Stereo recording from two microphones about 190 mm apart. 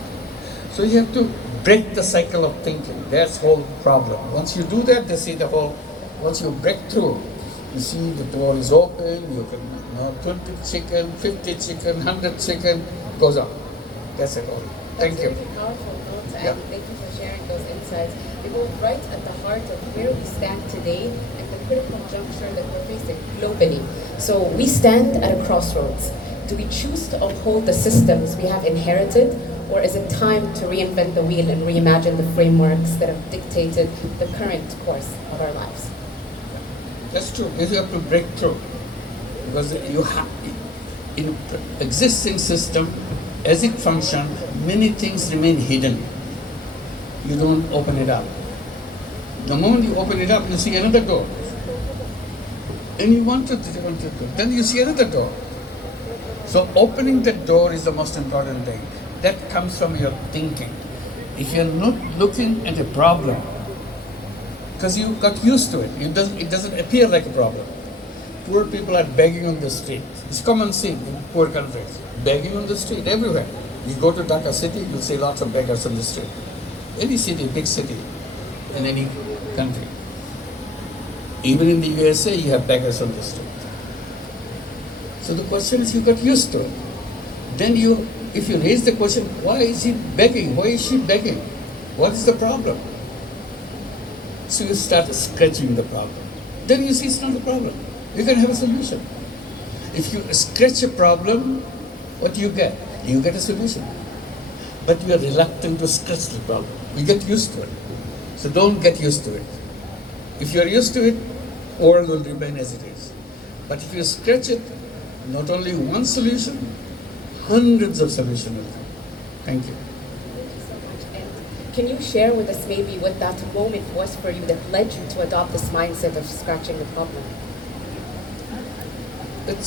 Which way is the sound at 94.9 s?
50° left (ahead or behind).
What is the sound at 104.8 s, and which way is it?
A man's voice, 40° left (ahead or behind).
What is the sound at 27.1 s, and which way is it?
A woman's voice, 45° left (ahead or behind).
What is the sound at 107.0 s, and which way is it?
Speech, 50° left (ahead or behind).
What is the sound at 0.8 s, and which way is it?
A man's voice, 60° left (ahead or behind).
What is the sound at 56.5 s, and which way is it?
A man's voice, 65° left (ahead or behind).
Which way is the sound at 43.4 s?
45° left (ahead or behind).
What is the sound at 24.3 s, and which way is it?
A woman's voice, 45° left (ahead or behind).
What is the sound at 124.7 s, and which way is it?
Speech, 50° left (ahead or behind).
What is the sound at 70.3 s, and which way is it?
A man's voice, 30° left (ahead or behind).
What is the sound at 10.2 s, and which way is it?
Speech, 50° left (ahead or behind).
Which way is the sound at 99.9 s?
45° left (ahead or behind).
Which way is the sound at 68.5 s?
45° left (ahead or behind).